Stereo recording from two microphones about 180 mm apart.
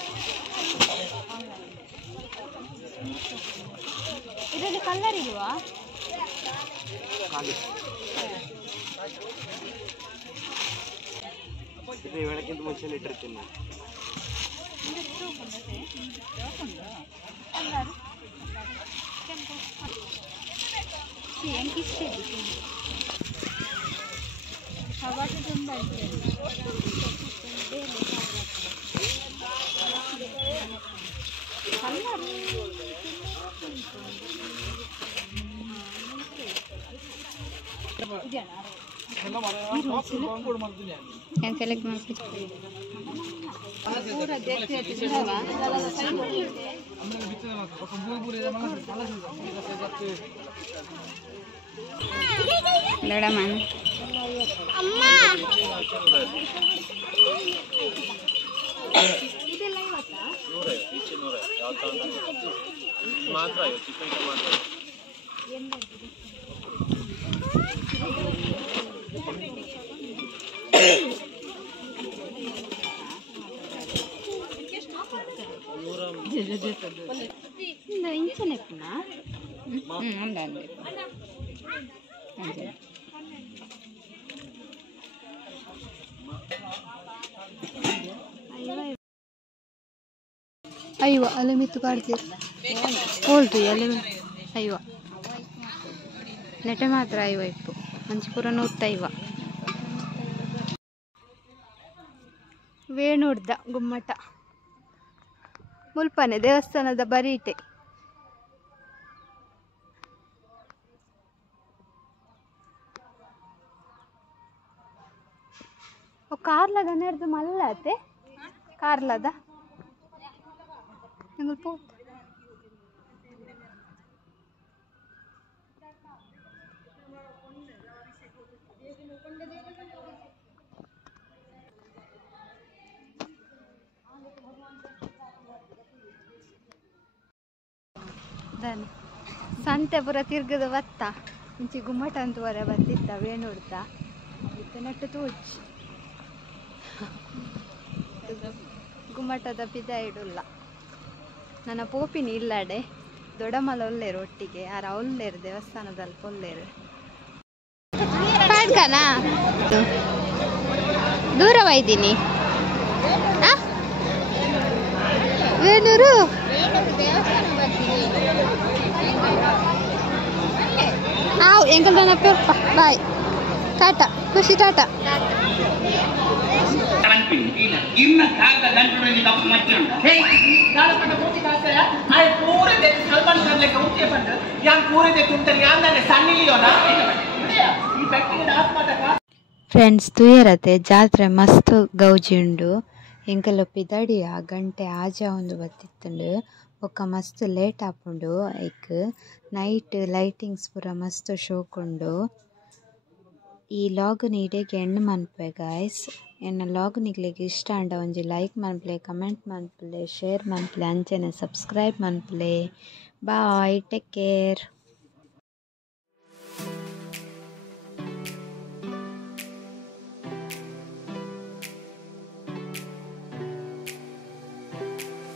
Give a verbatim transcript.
ಇದರಲ್ಲಿ ಕಲರ್ ಇಲ್ವಾ? ಇದು ಹೇಳಕ್ಕಿಂತ ಮುಂಚೆ ಇಟ್ಟಿರ್ತೀನಿ ನಾನು. ಹವಾಟು ತುಂಬ ಏನು ಸೆಲೆಕ್ಟ್ ಮಾಡ್ತೀವಿ पूरा देखते हैं दिखावा हमने बीच में पूरा पूरे जमाना साला से जाते लड़ा मान अम्मा इधर लाइव आता नूर है पीछे नूर है जाता मात्र है चिकन का मात्र இந்த இன்சன் எப்பனா ம் அந்த அந்த ಅಯ್ಯೋ ಅಲೆ ಮಿತ್ತು ಕಾಡ್ತೀರಿ ಹೋಲ್ತು ಅಲೆ ಅಯ್ಯೋ ನೆಟೆ ಮಾತ್ರ ಅಯ್ಯೋ ಇಪ್ಪು ಮಂಚಿಪುರ ನೂತ್ತೈವ ವೇಣುಡ್ದ ಗುಮ್ಮಟ ಮುಲ್ಪನೆ ದೇವಸ್ಥಾನದ ಬರೀಟೆ ಕಾರ್ಲದ ನೆರೆದು ಮಲ್ಲತೆ ಕಾರ್ಲದ നിങ്ങൾ പോ ಸಂತೆ ಪುರ ತಿರ್ಗದ ಬತ್ತ ಇಂಚಿ ಗುಮ್ಮಟ ಅಂತುವರೆ ಬಂದಿತ್ತ ವೇಣುಡ್ತ ಇತ್ತು ನೆಟ್ಟು ತೂಚ್ ಗುಮ್ಮಟದ ಪಿದ ಇಡುಲ್ಲ ನನ್ನ ಪೋಪಿನಿ ಇಲ್ಲಡೆ ದೊಡ್ಡಮಲ ಒಲ್ಲೇರು ಒಟ್ಟಿಗೆ ಆರ ಒಲ್ಲೇರು ದೇವಸ್ಥಾನದಲ್ಲಿ ಒಲ್ಲೇರು ಪಾಡ್ಕನಾ ದೂರವಾಯ್ದೀನಿ ವೇಣೂರು ಆವ್ ಎಂಕಲ್ ನನ್ನ ಪಪ್ಪ ಬಾಯ್ ಟಾಟಾ ಖುಷಿ ಟಾಟಾ ಇನ್ನ ಕಾಗದ ಗಂಟುಗಳಲ್ಲಿ ತಪ್ಪು ಮಚ್ಚುಂಟು ಹೇ ಗಾಳಪಟ್ಟ ಮೂತಿ ಕಾಸಯ ಆಯ್ ಪೂರೆ ದೆ ಸಲ್ಮಾನ್ ಖಾನ್ ಲೆಕ್ಕ ಉಂಟೆ ಬಂದು ಯಾನ್ ಪೂರೆ ದೆ ಕುಂತರಿ ಯಾನ್ನೆ ಸಣ್ಣಿಲಿಯೋನ ಈ ಬೆಕ್ಕಿನ ಆತ್ಮಟಕ ಫ್ರೆಂಡ್ಸ್ ತುಯರತೆ ಜಾತ್ರೆ ಮಸ್ತ್ ಗೌಜಿ ಉಂಡು ಎಂಕಲ್ ಪಿದಡಿಯ ಗಂಟೆ ಆಜ ಒಂದು ಬತ್ತಿತ್ತುಂಡು ಒಕ್ಕ ಮಸ್ತ್ ಲೇಟ್ ಆಪುಂಡು ಐಕ್ ನೈಟ್ ಲೈಟಿಂಗ್ಸ್ ಪೂರ ಮಸ್ತ್ ಶೋಕುಂಡು ಈ ಲಾಗ್ನ ಇಡೆಗೆ ಎಣ್ಣು ಮನ್ಪೆ ಗಾಯ್ಸ್ ಎನ್ನ ಲಾಗ್ ನಿಗ್ಲಿಗೆ ಇಷ್ಟ ಅಂಡ ಒಂಜಿ ಲೈಕ್ ಮನ್ಪ್ಲೆ ಕಮೆಂಟ್ ಮನ್ಪ್ಲೆ ಶೇರ್ ಮನ್ಪ್ಲೆ ಅಂಚೆನೆ ಸಬ್ಸ್ಕ್ರೈಬ್ ಮನ್ಪ್ಲೆ ಬಾಯ್ ಟೇಕ್ ಕೇರ್.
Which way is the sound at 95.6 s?
70° right (ahead or behind).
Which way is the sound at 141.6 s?
15° right (ahead or behind).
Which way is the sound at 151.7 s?
5° left (ahead or behind).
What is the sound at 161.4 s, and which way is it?
A woman's voice, 10° right (ahead or behind).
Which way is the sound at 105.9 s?
5° left (ahead or behind).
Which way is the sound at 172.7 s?
20° right (ahead or behind).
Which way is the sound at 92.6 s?
30° left (ahead or behind).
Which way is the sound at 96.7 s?
10° left (ahead or behind).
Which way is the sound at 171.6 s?
35° right (ahead or behind).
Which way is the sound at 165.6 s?
20° right (ahead or behind).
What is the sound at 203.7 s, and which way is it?
Speech, 30° left (ahead or behind).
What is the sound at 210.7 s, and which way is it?
A woman's voice, 35° left (ahead or behind).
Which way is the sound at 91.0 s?
20° right (ahead or behind).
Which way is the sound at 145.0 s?
10° left (ahead or behind).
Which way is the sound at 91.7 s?
10° right (ahead or behind).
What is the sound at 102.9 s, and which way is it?
Speech, centre (ahead or behind).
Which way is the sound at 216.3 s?
Centre (ahead or behind).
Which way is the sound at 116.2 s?
10° left (ahead or behind).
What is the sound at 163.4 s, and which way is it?
A woman's voice, 10° right (ahead or behind).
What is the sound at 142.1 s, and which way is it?
Speech, 5° left (ahead or behind).